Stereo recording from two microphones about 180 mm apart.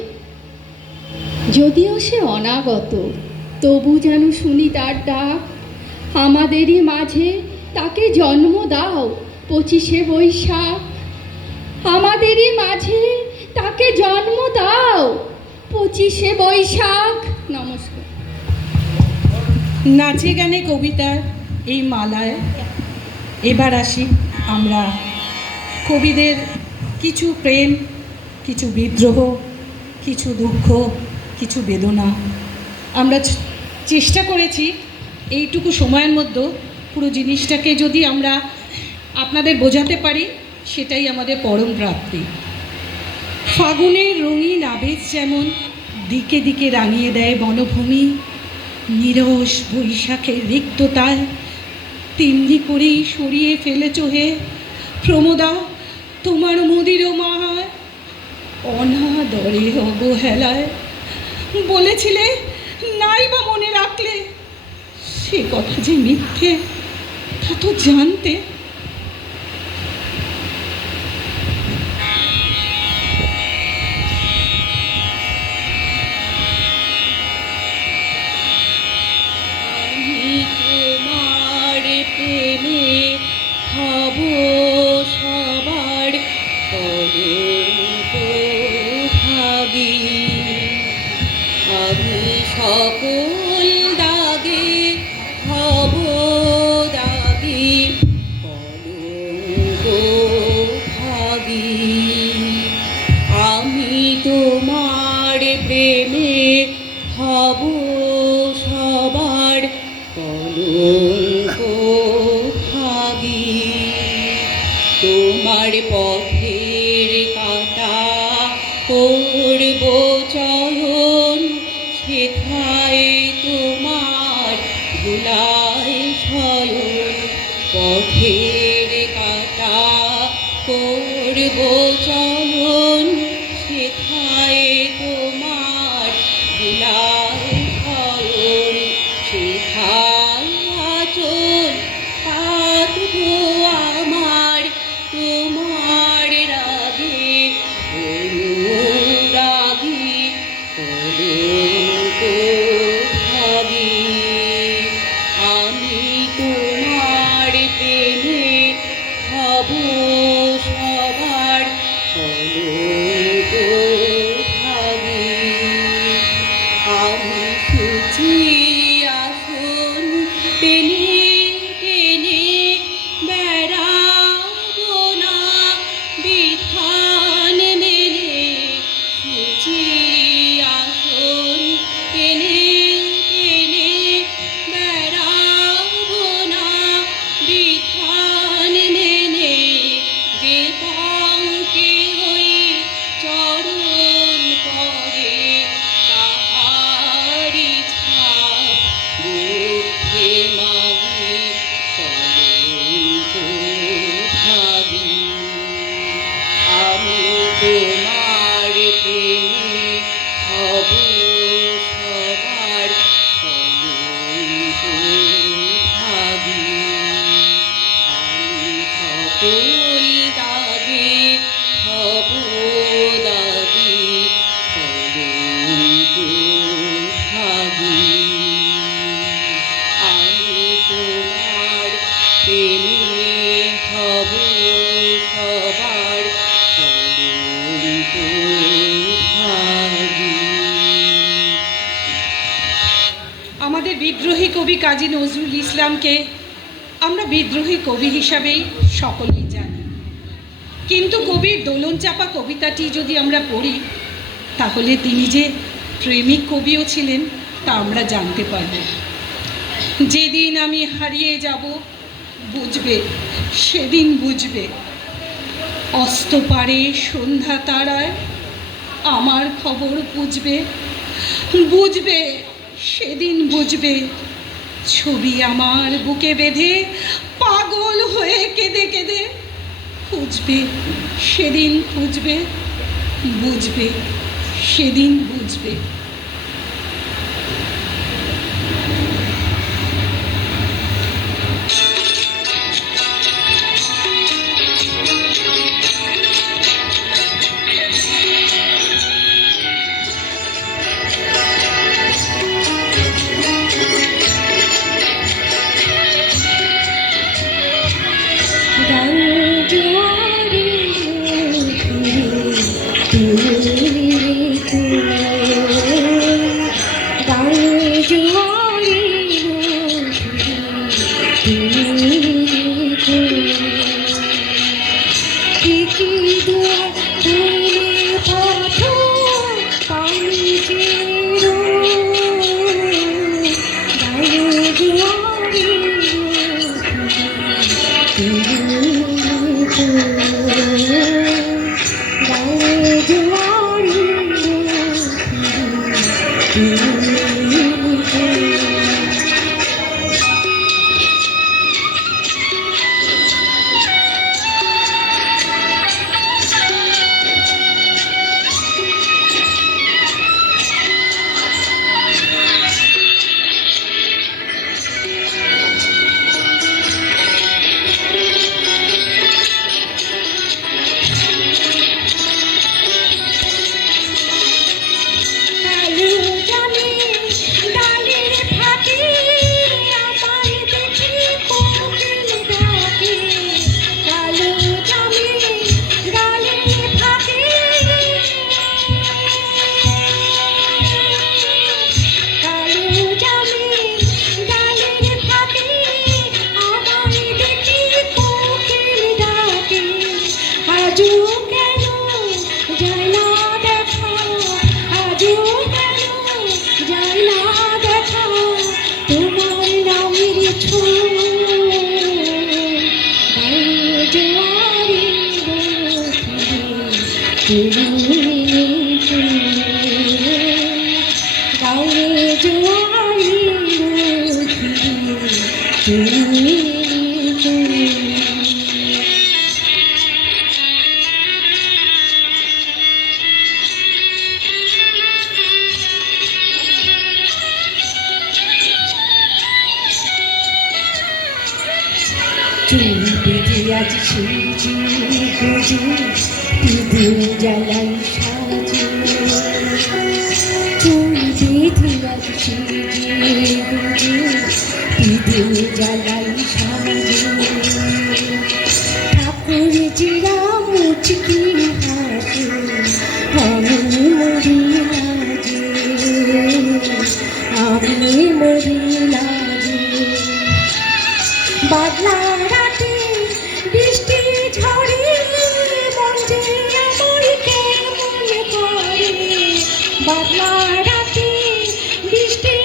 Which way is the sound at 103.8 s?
55° right (ahead or behind).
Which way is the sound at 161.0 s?
55° right (ahead or behind).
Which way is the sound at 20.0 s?
55° right (ahead or behind).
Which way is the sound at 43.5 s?
60° right (ahead or behind).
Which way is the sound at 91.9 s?
55° right (ahead or behind).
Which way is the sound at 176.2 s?
60° right (ahead or behind).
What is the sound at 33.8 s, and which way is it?
A woman's voice, 45° right (ahead or behind).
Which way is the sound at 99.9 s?
50° right (ahead or behind).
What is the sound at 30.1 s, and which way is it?
A woman's voice, 40° right (ahead or behind).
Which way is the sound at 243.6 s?
65° right (ahead or behind).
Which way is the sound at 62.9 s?
60° right (ahead or behind).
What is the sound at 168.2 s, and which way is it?
Music, 55° right (ahead or behind).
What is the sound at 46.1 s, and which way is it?
A woman's voice, 60° right (ahead or behind).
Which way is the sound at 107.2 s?
45° right (ahead or behind).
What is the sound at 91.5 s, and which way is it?
Music, 50° right (ahead or behind).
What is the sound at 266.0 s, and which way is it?
A woman's voice, 65° right (ahead or behind).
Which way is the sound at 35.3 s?
55° right (ahead or behind).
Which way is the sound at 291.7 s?
65° right (ahead or behind).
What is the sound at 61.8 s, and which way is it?
A woman's voice, 60° right (ahead or behind).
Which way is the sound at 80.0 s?
60° right (ahead or behind).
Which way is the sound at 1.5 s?
45° right (ahead or behind).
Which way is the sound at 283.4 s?
65° right (ahead or behind).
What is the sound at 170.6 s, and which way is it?
Music, 55° right (ahead or behind).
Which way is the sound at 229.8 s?
60° right (ahead or behind).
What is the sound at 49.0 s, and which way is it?
A woman's voice, 60° right (ahead or behind).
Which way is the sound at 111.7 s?
50° right (ahead or behind).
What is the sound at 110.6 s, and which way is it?
Carnatic music, 50° right (ahead or behind).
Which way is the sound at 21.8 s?
15° right (ahead or behind).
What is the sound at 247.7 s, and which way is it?
A woman's voice, 65° right (ahead or behind).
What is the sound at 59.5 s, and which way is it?
A woman's voice, 60° right (ahead or behind).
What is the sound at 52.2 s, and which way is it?
A woman's voice, 60° right (ahead or behind).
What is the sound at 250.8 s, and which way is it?
A woman's voice, 65° right (ahead or behind).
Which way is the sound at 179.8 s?
60° right (ahead or behind).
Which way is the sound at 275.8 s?
65° right (ahead or behind).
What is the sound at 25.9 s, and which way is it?
A woman's voice, 40° right (ahead or behind).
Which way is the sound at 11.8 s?
45° right (ahead or behind).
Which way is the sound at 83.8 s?
60° right (ahead or behind).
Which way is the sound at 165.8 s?
55° right (ahead or behind).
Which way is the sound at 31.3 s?
40° right (ahead or behind).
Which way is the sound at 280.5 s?
65° right (ahead or behind).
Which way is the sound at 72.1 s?
60° right (ahead or behind).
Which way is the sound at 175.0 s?
60° right (ahead or behind).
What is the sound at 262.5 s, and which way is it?
A woman's voice, 65° right (ahead or behind).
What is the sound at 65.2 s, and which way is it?
A woman's voice, 60° right (ahead or behind).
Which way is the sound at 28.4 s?
40° right (ahead or behind).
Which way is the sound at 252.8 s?
65° right (ahead or behind).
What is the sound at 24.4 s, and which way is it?
A woman's voice, 45° right (ahead or behind).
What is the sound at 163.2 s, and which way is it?
Music, 55° right (ahead or behind).